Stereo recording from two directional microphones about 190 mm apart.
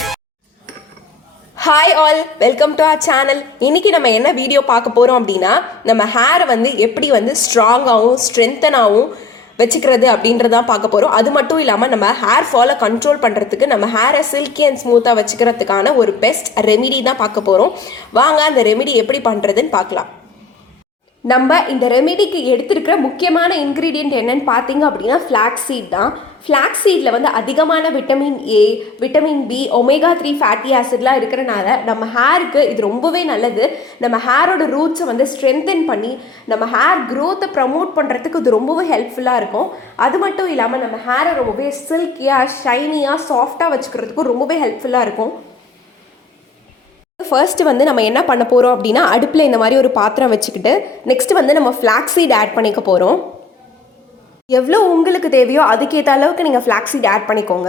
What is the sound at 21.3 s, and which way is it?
A woman's voice, 20° left (ahead or behind).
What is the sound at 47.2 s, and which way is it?
A woman's voice, 20° left (ahead or behind).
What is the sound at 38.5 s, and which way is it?
A woman's voice, 15° left (ahead or behind).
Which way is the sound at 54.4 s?
15° left (ahead or behind).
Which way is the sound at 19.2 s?
20° left (ahead or behind).